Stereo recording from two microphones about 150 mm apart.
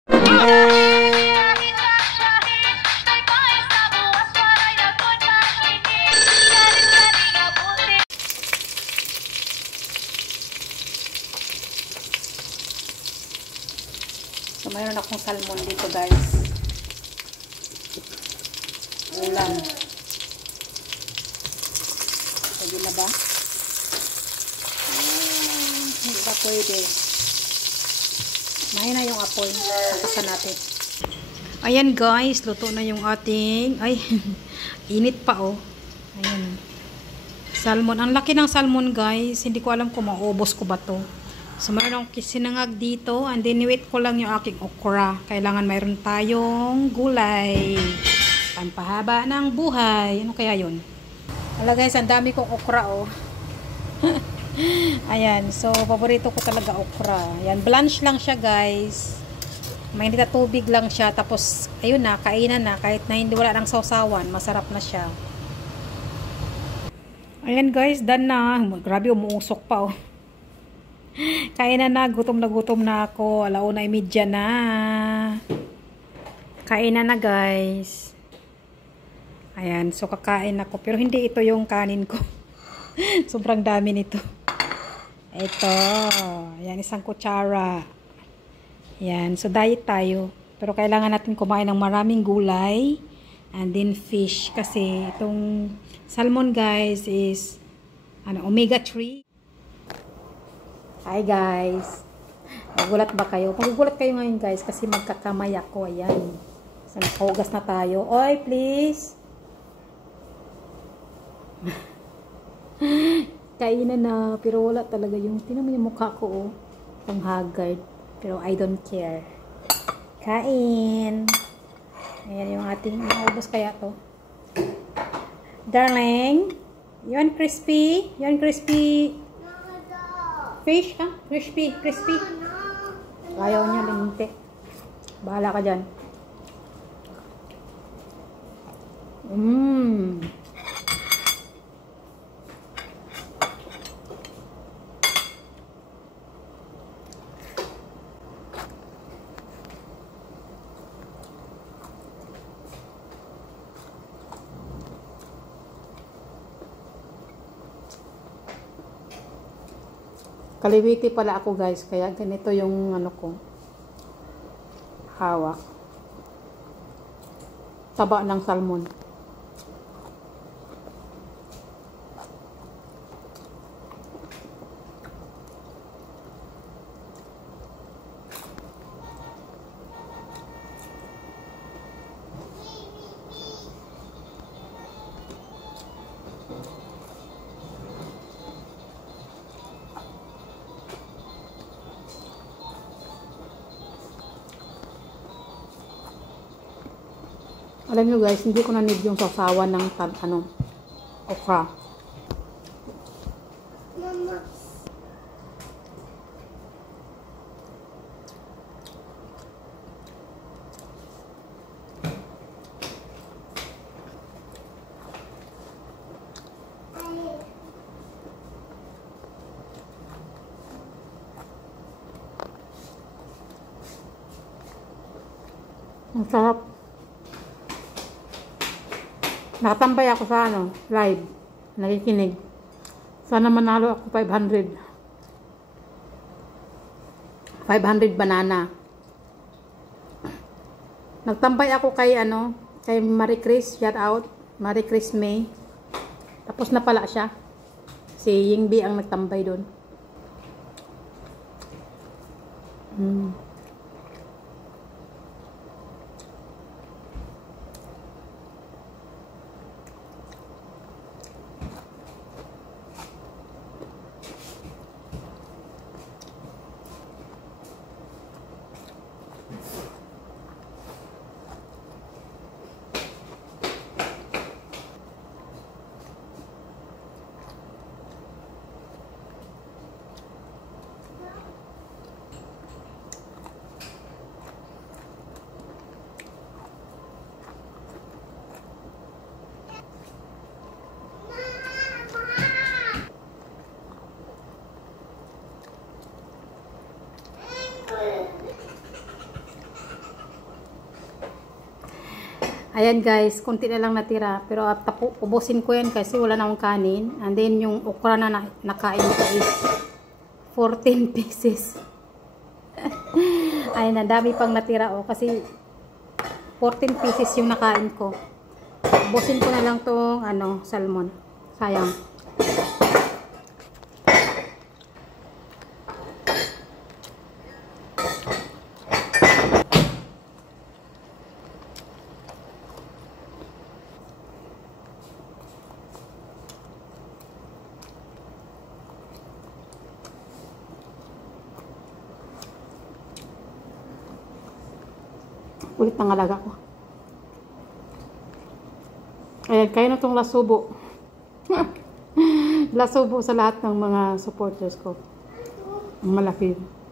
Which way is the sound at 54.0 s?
30° left (ahead or behind).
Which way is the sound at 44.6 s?
5° left (ahead or behind).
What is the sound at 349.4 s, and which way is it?
A woman's voice, 10° right (ahead or behind).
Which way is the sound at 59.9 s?
45° left (ahead or behind).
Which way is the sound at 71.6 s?
Centre (ahead or behind).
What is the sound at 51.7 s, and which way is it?
Speech, 35° left (ahead or behind).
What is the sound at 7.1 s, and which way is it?
Music, 80° left.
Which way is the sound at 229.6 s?
10° right (ahead or behind).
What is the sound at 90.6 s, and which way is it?
A woman's voice, 5° right (ahead or behind).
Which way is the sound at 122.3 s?
5° left (ahead or behind).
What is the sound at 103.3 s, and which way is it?
Speech, 5° right (ahead or behind).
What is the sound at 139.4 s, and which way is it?
Speech, 10° right (ahead or behind).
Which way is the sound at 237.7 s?
30° left (ahead or behind).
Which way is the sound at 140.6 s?
15° right (ahead or behind).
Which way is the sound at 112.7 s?
15° right (ahead or behind).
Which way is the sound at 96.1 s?
Centre (ahead or behind).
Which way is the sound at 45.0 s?
10° right (ahead or behind).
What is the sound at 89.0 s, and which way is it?
Speech, centre (ahead or behind).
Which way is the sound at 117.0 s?
5° right (ahead or behind).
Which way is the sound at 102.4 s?
5° right (ahead or behind).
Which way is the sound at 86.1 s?
10° left (ahead or behind).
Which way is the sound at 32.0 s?
5° right (ahead or behind).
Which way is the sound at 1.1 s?
75° left (ahead or behind).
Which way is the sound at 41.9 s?
5° right (ahead or behind).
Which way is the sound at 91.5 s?
Centre (ahead or behind).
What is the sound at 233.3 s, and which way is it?
Speech, 10° right (ahead or behind).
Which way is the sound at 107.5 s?
15° right (ahead or behind).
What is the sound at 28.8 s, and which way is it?
Frying, 30° left (ahead or behind).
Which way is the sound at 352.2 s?
10° right (ahead or behind).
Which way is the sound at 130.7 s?
60° right (ahead or behind).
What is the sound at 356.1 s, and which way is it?
Speech, 10° right (ahead or behind).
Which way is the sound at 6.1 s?
Centre (ahead or behind).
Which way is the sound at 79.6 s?
5° left (ahead or behind).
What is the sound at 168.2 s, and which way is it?
A woman's voice, 10° right (ahead or behind).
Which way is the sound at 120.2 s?
10° right (ahead or behind).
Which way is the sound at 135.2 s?
5° right (ahead or behind).